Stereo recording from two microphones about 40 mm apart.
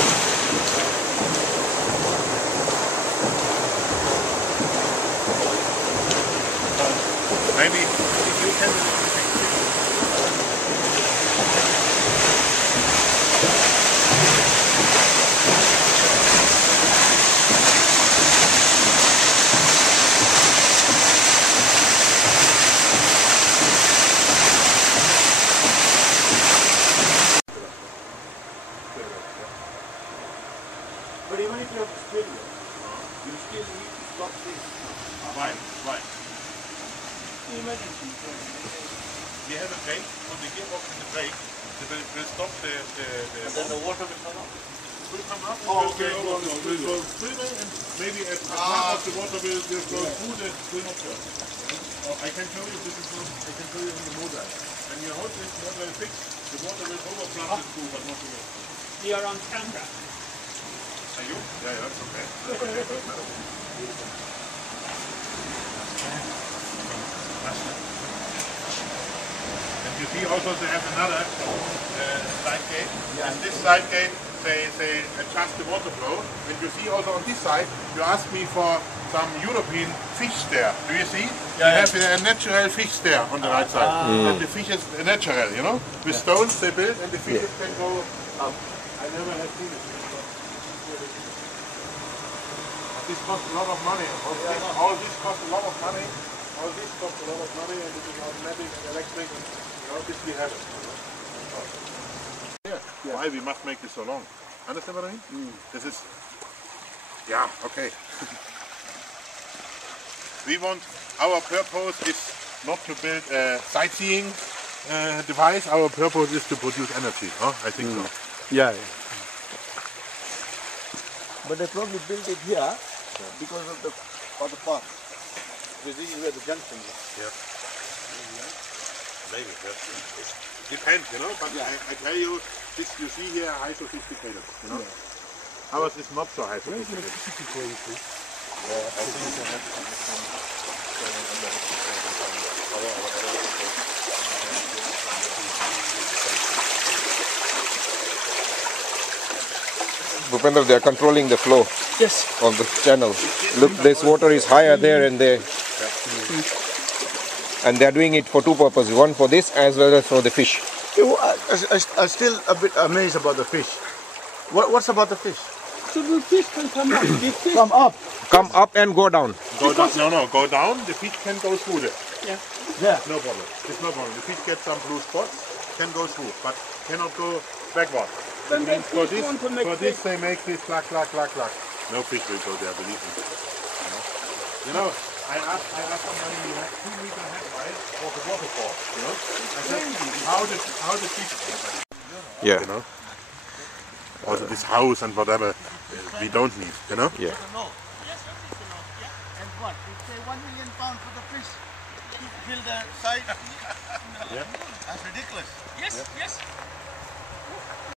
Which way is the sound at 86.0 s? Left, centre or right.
Right.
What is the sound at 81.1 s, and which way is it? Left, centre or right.
Speech, centre.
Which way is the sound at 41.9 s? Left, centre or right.
Left.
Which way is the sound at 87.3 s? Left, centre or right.
Left.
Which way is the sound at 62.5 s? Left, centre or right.
Left.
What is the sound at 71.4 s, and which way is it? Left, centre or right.
Speech, centre.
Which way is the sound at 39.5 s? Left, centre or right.
Centre.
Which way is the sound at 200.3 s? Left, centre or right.
Left.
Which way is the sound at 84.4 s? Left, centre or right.
Right.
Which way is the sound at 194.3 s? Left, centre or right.
Right.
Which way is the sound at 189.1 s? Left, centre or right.
Left.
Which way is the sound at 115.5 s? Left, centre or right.
Right.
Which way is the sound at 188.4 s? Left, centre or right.
Left.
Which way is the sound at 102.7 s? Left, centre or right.
Right.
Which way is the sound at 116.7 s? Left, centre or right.
Centre.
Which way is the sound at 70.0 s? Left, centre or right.
Centre.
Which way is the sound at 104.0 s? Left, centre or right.
Right.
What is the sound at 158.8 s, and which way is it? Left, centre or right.
Speech, left.